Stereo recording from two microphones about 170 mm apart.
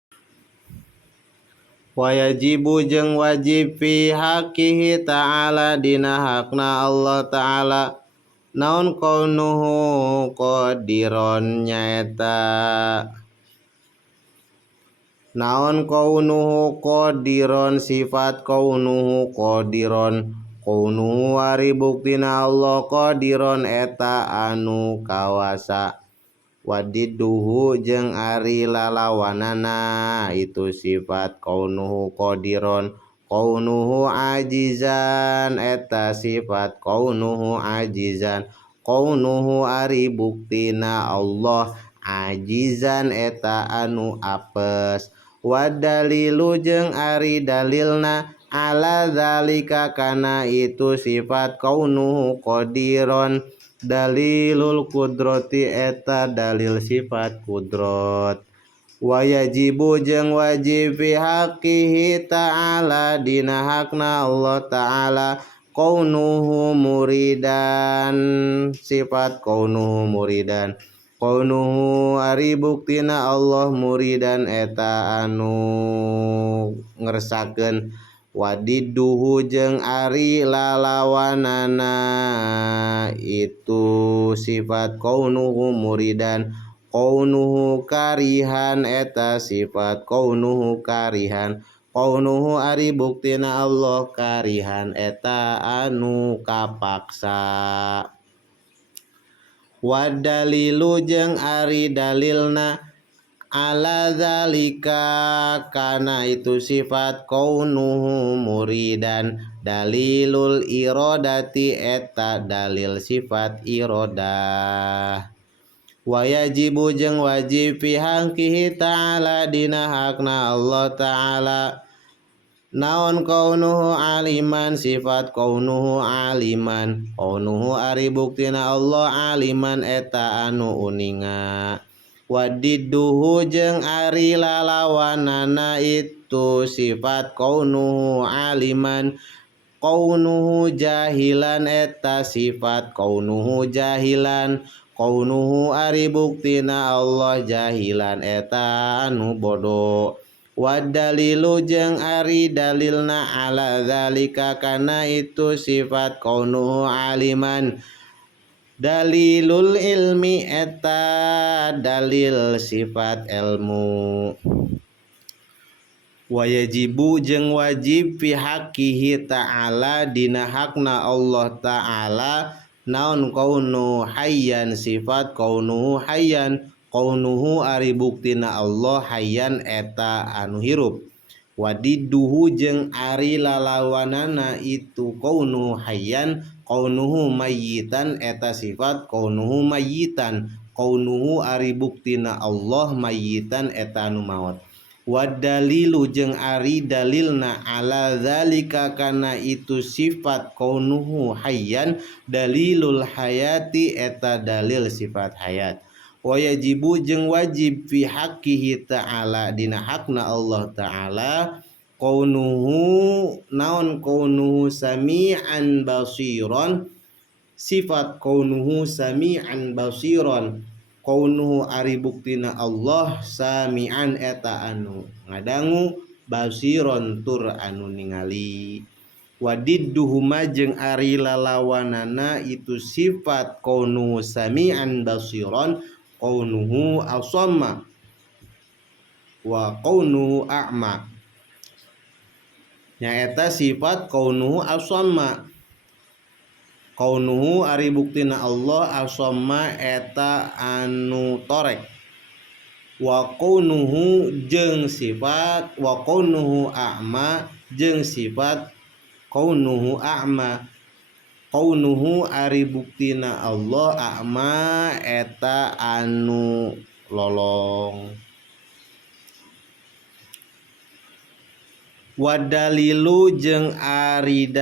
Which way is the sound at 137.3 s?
30° right (ahead or behind).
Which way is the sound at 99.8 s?
30° right (ahead or behind).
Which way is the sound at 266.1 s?
25° right (ahead or behind).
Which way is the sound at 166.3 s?
45° right (ahead or behind).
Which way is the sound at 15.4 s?
20° right (ahead or behind).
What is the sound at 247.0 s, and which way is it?
Speech, 40° right (ahead or behind).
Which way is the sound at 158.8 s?
35° right (ahead or behind).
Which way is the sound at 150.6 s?
35° right (ahead or behind).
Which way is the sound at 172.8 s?
35° right (ahead or behind).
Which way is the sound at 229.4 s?
45° right (ahead or behind).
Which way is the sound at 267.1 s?
35° right (ahead or behind).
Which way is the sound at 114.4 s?
35° right (ahead or behind).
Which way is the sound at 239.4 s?
50° right (ahead or behind).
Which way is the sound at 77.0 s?
20° right (ahead or behind).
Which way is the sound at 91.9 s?
20° right (ahead or behind).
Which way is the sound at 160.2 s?
35° right (ahead or behind).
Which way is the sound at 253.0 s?
40° right (ahead or behind).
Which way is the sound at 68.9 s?
15° right (ahead or behind).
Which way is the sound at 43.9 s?
10° right (ahead or behind).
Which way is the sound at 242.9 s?
45° right (ahead or behind).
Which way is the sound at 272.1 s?
45° right (ahead or behind).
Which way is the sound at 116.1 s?
30° right (ahead or behind).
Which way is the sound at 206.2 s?
40° right (ahead or behind).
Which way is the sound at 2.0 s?
10° right (ahead or behind).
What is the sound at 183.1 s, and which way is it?
Speech, 35° right (ahead or behind).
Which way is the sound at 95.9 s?
25° right (ahead or behind).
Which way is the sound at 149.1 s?
25° right (ahead or behind).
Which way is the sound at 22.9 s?
10° right (ahead or behind).